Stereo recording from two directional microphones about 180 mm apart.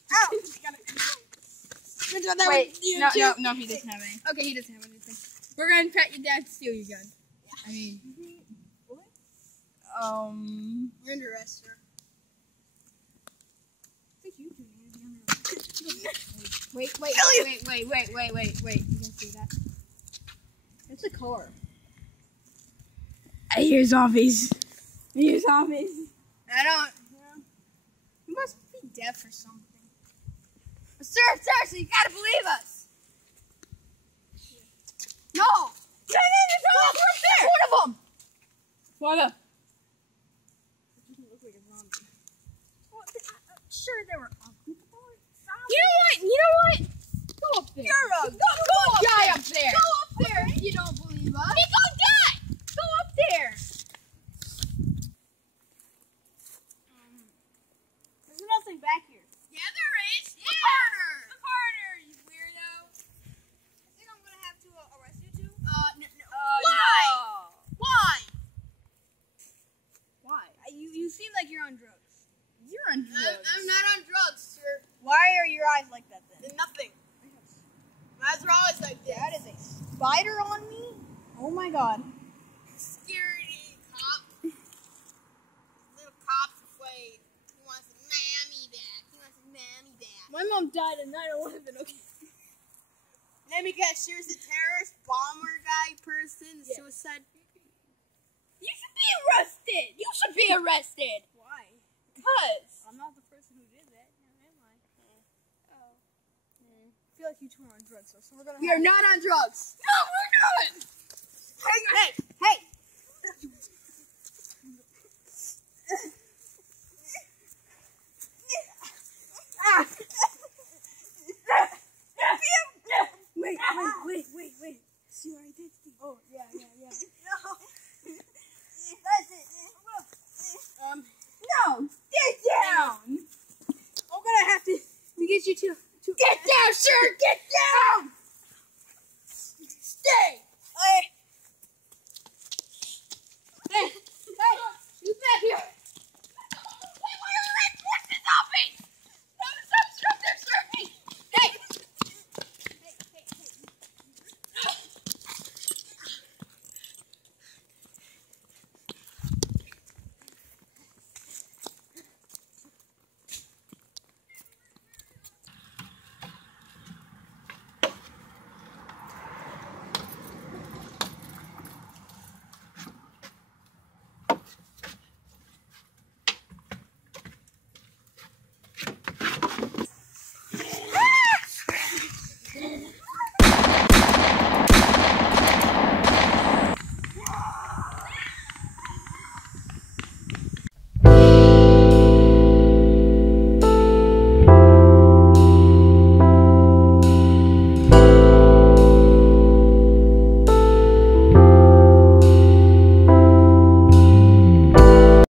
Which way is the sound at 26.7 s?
10° left (ahead or behind).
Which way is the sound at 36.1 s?
45° right (ahead or behind).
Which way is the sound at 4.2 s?
15° left (ahead or behind).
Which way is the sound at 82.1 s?
50° right (ahead or behind).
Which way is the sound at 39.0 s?
45° right (ahead or behind).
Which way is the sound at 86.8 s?
50° right (ahead or behind).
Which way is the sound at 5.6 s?
55° right (ahead or behind).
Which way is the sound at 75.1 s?
10° left (ahead or behind).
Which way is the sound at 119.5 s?
20° right (ahead or behind).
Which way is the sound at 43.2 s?
10° left (ahead or behind).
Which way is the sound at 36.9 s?
65° right (ahead or behind).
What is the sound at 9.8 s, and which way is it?
Speech, centre (ahead or behind).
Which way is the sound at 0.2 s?
5° left (ahead or behind).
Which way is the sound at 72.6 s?
45° right (ahead or behind).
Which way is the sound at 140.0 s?
60° right (ahead or behind).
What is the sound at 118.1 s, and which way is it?
Goat, 5° right (ahead or behind).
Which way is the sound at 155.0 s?
15° right (ahead or behind).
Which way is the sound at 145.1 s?
40° right (ahead or behind).